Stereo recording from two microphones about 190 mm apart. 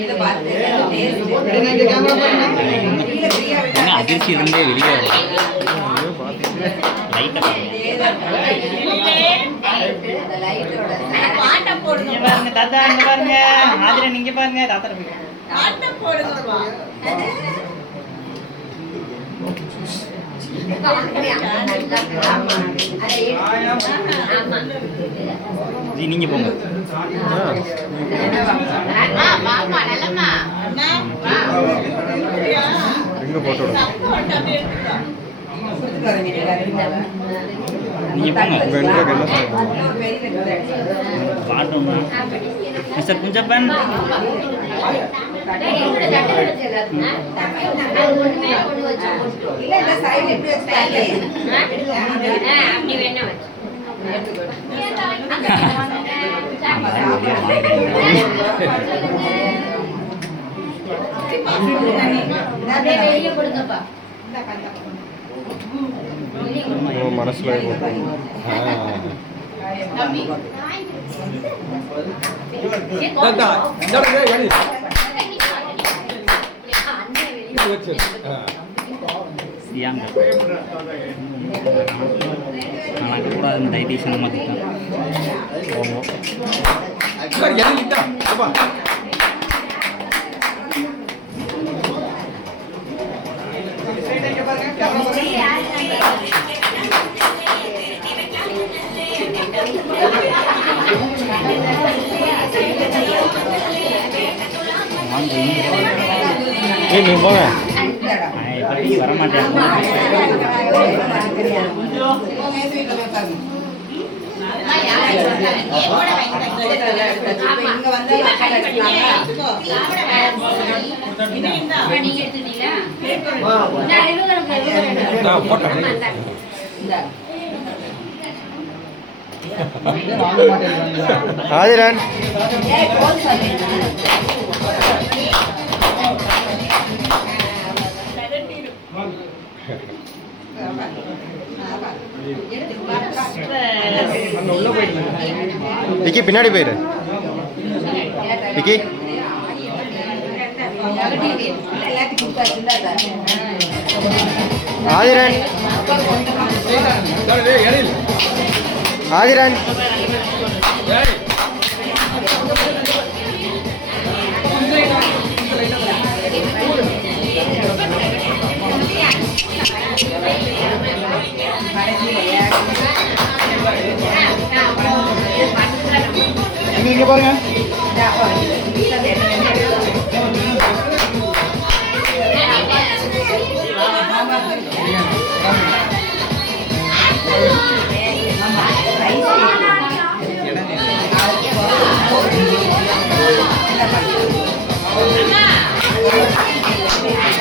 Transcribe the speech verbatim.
அதிர்ச்சி இருந்தே வெளியே தாத்தா அங்க பாருங்க, மாதிரி நீங்க பாருங்க தாத்தா நீங்க போங்க. எங்க போட்டோ நீங்க போங்க. மிஸ்டர் குஞ்சப்பன் மனசுல கூட டைட்டிஷன் மாத்திட்டான். நீ போங்க வர மாட்டேன். ஆதிரன் விக்கி பின்னாடி போயிரு. விக்கி ஆதிரன் ஆதிரன் இங்க பாருங்க.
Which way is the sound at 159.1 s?
20° left (ahead or behind).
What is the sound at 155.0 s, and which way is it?
Speech, 20° left (ahead or behind).